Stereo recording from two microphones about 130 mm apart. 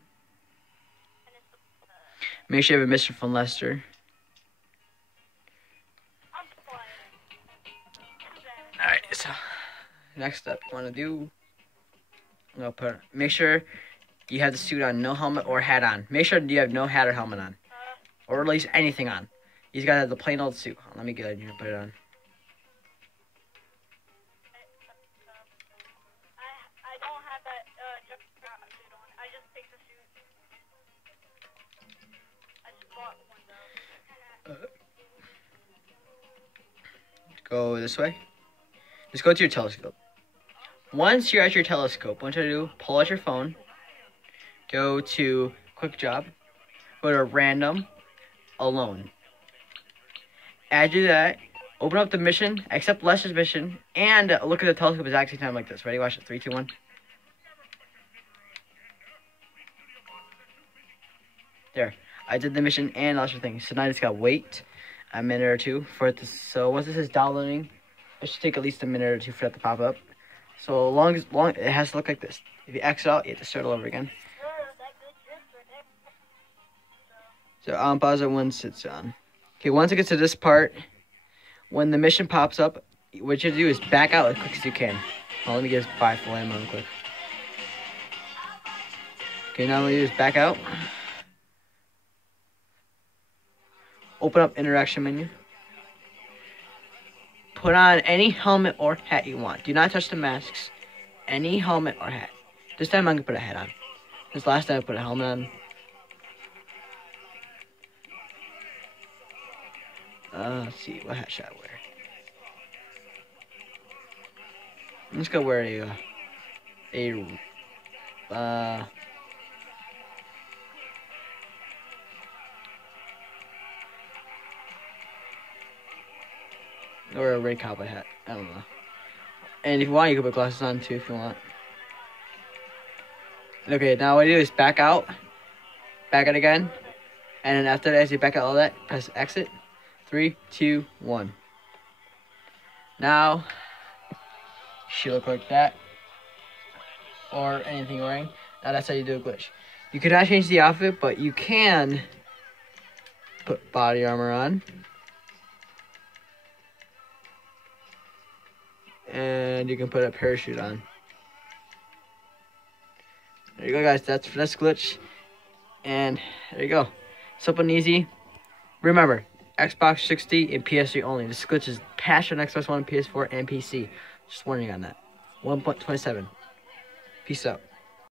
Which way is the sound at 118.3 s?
Centre (ahead or behind).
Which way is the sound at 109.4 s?
50° right (ahead or behind).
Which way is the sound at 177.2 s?
Centre (ahead or behind).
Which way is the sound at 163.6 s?
5° right (ahead or behind).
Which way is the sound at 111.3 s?
Centre (ahead or behind).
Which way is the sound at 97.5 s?
5° left (ahead or behind).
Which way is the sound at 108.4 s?
50° right (ahead or behind).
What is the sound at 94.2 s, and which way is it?
Speech, centre (ahead or behind).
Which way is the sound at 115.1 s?
Centre (ahead or behind).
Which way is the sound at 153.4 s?
5° right (ahead or behind).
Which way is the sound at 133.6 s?
Centre (ahead or behind).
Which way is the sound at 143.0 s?
5° right (ahead or behind).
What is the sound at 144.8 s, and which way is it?
Speech, 5° left (ahead or behind).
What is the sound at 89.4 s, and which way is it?
Speech, centre (ahead or behind).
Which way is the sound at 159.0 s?
5° right (ahead or behind).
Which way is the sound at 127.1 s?
Centre (ahead or behind).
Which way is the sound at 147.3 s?
Centre (ahead or behind).